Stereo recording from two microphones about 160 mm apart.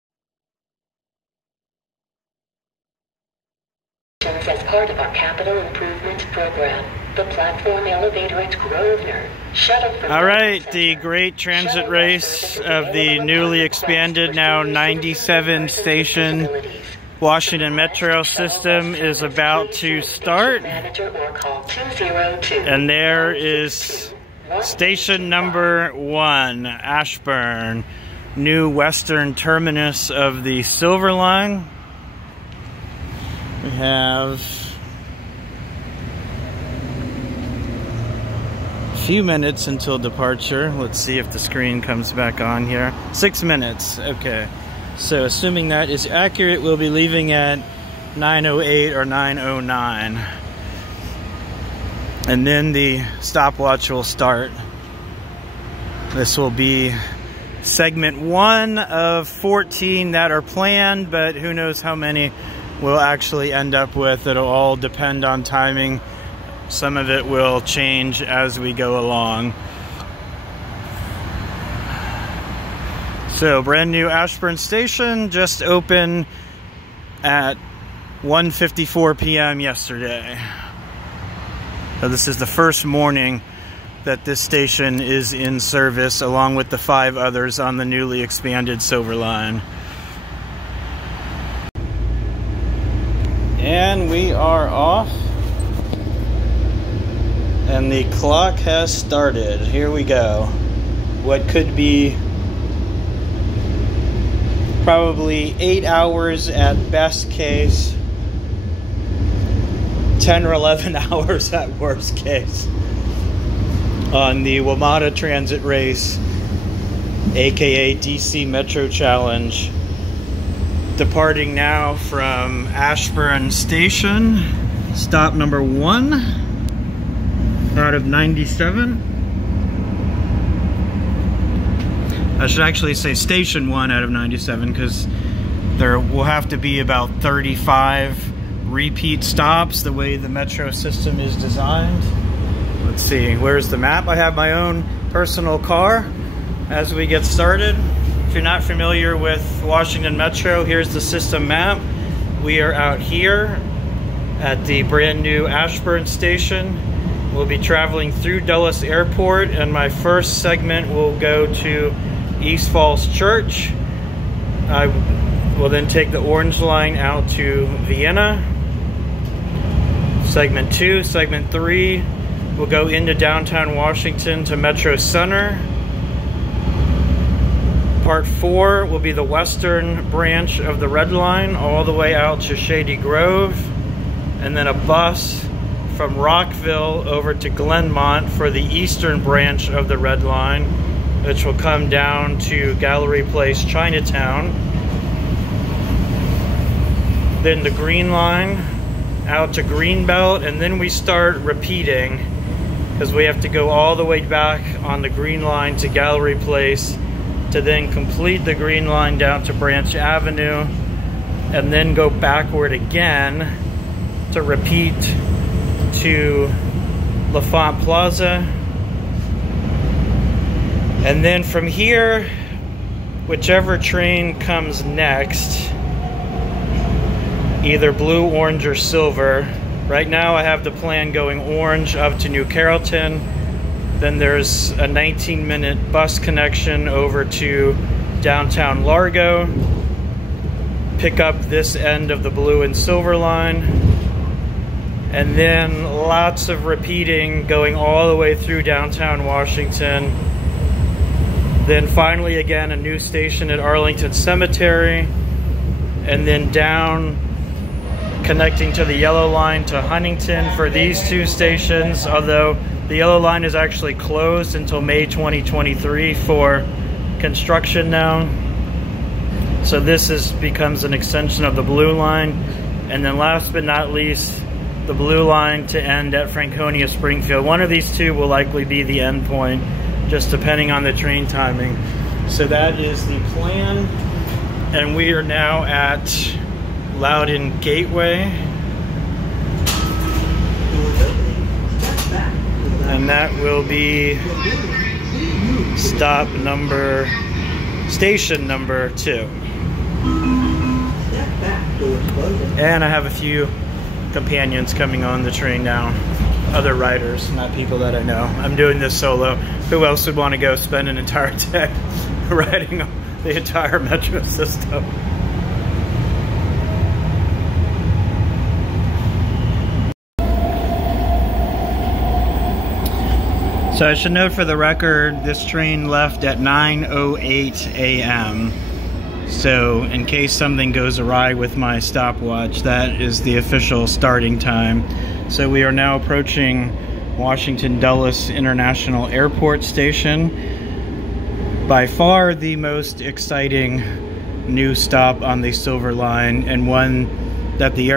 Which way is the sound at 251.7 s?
10° right (ahead or behind).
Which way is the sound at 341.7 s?
15° left (ahead or behind).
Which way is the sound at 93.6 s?
Centre (ahead or behind).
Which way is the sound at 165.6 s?
10° right (ahead or behind).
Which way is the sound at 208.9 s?
5° right (ahead or behind).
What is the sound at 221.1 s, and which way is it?
Speech, 5° right (ahead or behind).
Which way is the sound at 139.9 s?
15° left (ahead or behind).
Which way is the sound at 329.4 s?
5° left (ahead or behind).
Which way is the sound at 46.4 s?
35° right (ahead or behind).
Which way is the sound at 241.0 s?
5° right (ahead or behind).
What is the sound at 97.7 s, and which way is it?
Speech, centre (ahead or behind).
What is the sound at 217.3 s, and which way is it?
Speech, 10° right (ahead or behind).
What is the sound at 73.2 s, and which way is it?
Speech, 10° right (ahead or behind).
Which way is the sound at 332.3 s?
5° right (ahead or behind).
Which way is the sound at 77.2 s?
20° right (ahead or behind).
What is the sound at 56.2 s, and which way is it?
Speech, 30° right (ahead or behind).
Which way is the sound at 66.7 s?
5° right (ahead or behind).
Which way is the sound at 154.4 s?
5° right (ahead or behind).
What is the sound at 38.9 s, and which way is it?
Speech, 40° right (ahead or behind).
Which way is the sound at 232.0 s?
5° right (ahead or behind).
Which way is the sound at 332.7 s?
5° left (ahead or behind).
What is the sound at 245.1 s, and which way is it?
Speech, 10° right (ahead or behind).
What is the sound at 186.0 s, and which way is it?
Speech, 5° right (ahead or behind).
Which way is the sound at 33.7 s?
30° right (ahead or behind).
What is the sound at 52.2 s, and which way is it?
Speech, 20° right (ahead or behind).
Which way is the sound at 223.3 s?
5° right (ahead or behind).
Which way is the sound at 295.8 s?
Centre (ahead or behind).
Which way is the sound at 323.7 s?
10° left (ahead or behind).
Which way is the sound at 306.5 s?
15° right (ahead or behind).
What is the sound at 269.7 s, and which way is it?
Speech, 10° right (ahead or behind).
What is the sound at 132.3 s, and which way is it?
Speech, 10° left (ahead or behind).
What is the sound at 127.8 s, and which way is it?
Speech, 10° left (ahead or behind).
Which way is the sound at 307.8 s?
25° right (ahead or behind).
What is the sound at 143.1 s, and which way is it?
Speech, 10° right (ahead or behind).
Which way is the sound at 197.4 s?
10° right (ahead or behind).